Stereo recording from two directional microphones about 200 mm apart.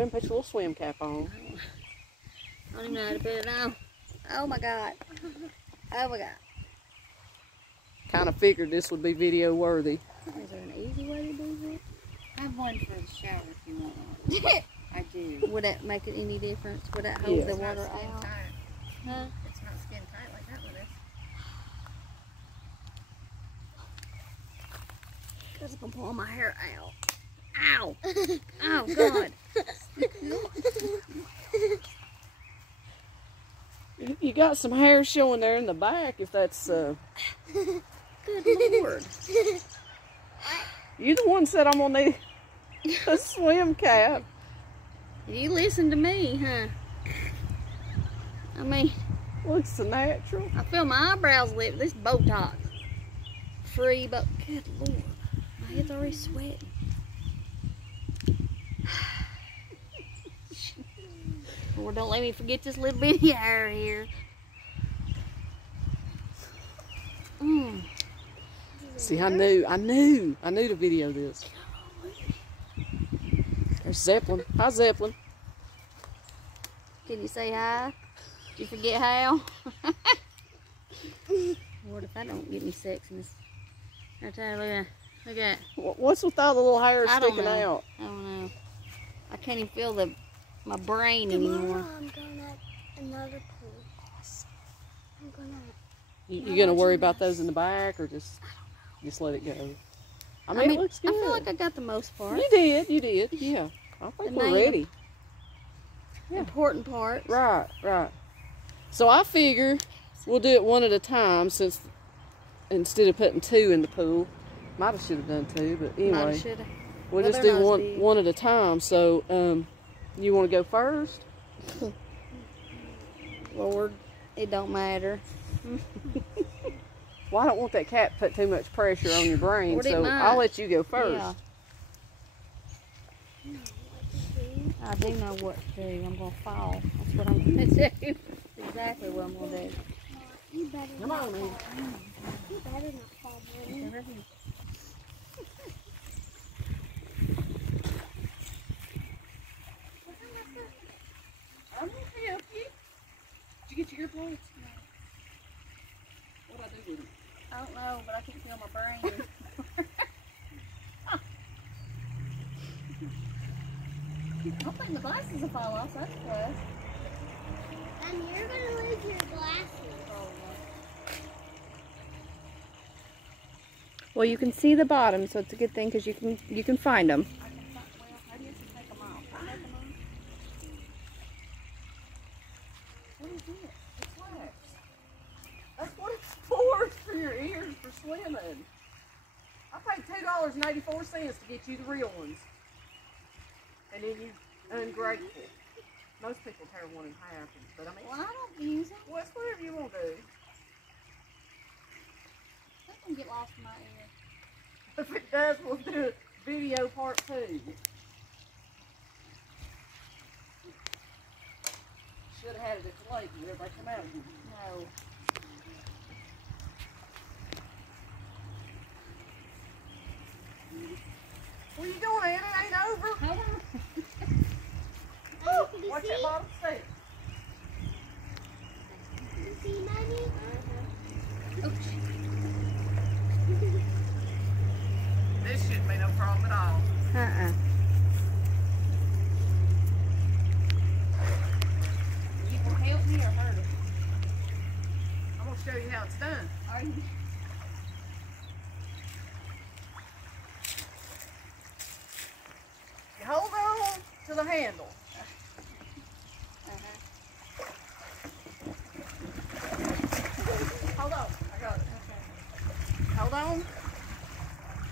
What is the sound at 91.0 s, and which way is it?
Speech, 25° right (ahead or behind).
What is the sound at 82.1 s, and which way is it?
Speech, 15° right (ahead or behind).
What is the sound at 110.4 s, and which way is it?
Speech, 30° left (ahead or behind).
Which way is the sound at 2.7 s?
25° right (ahead or behind).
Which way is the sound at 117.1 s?
15° left (ahead or behind).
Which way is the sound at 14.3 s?
20° right (ahead or behind).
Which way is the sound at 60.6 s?
25° right (ahead or behind).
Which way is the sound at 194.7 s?
10° left (ahead or behind).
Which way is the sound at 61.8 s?
25° right (ahead or behind).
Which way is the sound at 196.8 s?
10° left (ahead or behind).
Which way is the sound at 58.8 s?
15° right (ahead or behind).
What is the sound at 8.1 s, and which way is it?
Speech, 15° left (ahead or behind).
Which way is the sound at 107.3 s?
20° left (ahead or behind).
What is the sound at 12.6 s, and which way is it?
Speech, 45° right (ahead or behind).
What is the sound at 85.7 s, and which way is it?
Speech, 20° left (ahead or behind).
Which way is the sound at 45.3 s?
20° right (ahead or behind).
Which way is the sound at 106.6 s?
25° right (ahead or behind).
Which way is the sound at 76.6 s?
15° right (ahead or behind).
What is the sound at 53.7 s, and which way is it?
A woman's voice, 20° right (ahead or behind).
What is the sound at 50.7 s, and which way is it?
A woman's voice, 20° right (ahead or behind).